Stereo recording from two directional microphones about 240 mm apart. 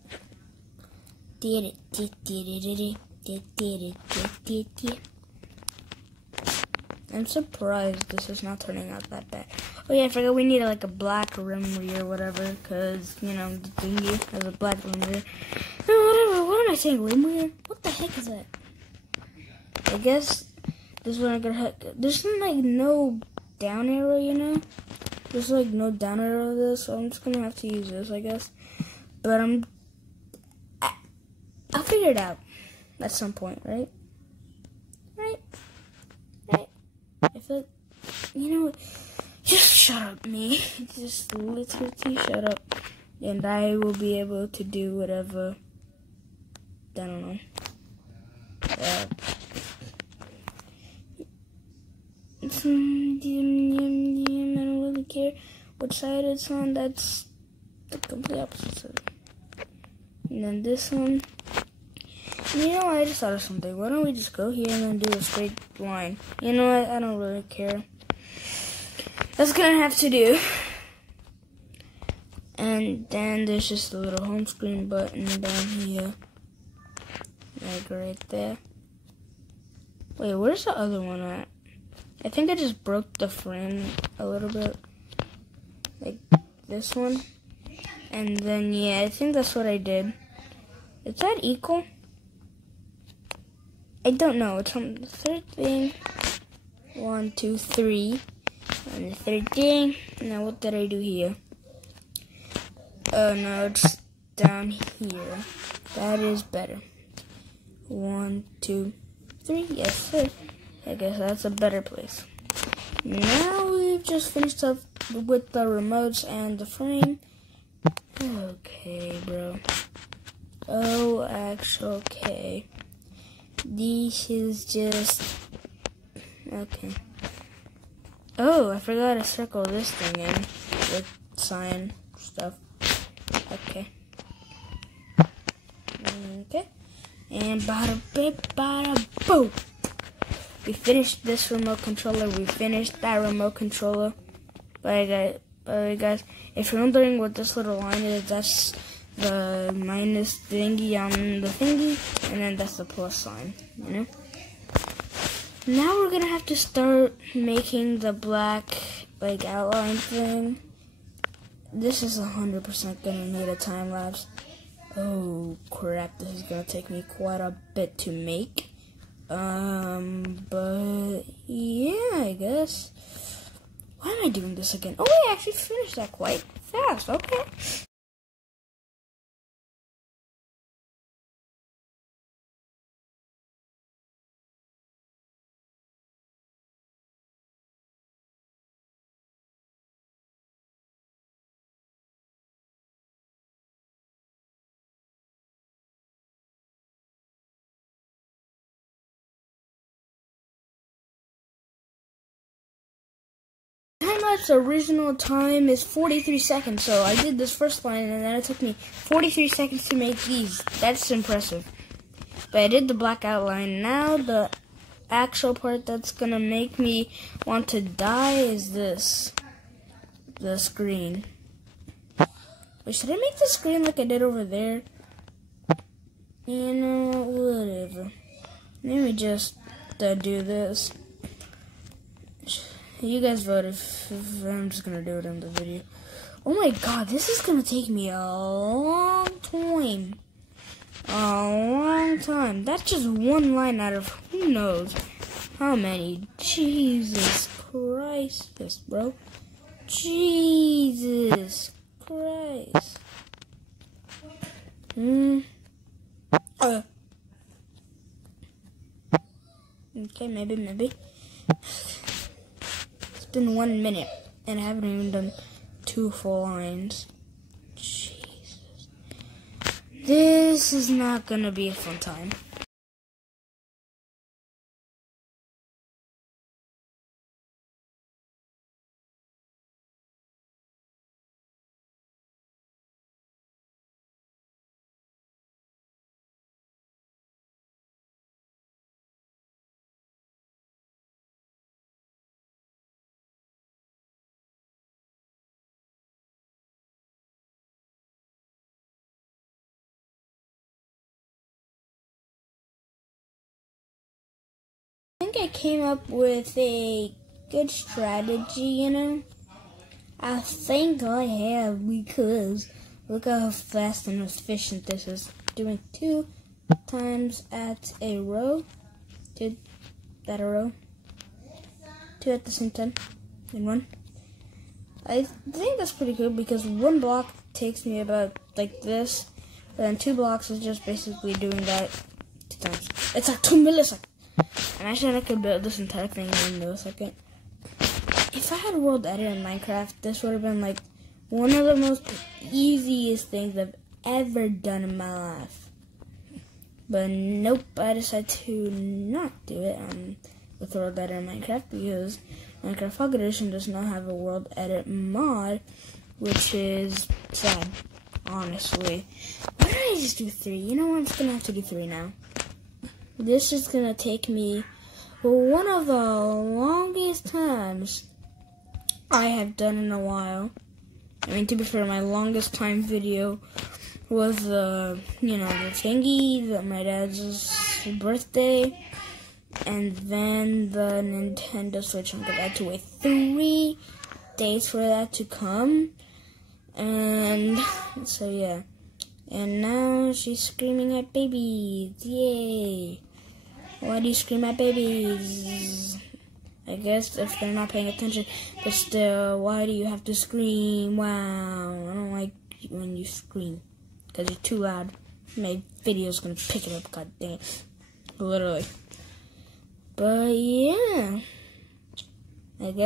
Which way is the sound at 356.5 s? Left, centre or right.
Centre.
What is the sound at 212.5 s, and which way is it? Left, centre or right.
Speech, centre.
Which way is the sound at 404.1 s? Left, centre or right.
Centre.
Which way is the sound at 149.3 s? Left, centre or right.
Centre.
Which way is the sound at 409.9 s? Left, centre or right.
Right.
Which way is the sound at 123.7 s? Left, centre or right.
Centre.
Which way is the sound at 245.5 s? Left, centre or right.
Centre.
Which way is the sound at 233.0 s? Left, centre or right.
Right.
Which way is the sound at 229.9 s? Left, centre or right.
Right.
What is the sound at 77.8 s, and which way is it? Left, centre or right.
Speech, centre.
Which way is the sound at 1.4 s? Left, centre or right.
Right.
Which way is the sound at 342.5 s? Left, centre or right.
Right.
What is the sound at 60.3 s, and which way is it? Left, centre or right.
Speech, centre.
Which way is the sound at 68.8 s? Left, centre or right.
Centre.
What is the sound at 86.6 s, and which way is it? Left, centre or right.
Speech, centre.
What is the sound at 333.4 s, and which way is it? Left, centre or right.
A woman's voice, centre.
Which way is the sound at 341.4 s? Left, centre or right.
Centre.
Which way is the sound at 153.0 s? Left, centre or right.
Centre.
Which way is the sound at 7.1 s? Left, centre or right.
Centre.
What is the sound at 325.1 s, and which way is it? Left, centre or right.
A woman's voice, right.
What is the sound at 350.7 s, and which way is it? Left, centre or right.
Speech, right.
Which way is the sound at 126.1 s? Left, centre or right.
Centre.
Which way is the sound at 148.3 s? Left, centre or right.
Right.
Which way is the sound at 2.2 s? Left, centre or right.
Right.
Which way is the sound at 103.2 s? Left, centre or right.
Centre.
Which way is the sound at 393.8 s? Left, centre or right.
Right.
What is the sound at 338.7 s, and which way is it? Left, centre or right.
A woman's voice, centre.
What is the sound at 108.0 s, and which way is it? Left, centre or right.
A woman's voice, centre.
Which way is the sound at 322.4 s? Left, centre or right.
Right.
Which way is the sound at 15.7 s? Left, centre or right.
Centre.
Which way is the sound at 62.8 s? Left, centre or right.
Centre.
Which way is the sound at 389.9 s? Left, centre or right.
Centre.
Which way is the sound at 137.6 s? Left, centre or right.
Centre.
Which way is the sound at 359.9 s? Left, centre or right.
Centre.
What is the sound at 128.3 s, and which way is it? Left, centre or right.
Speech, centre.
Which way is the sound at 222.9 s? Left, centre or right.
Centre.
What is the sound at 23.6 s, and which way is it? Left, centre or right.
Speech, centre.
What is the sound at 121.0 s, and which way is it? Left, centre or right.
Speech, centre.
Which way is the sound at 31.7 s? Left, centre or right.
Centre.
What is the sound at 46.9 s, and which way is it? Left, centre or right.
Speech, centre.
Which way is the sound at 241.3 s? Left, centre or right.
Centre.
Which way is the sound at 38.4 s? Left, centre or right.
Centre.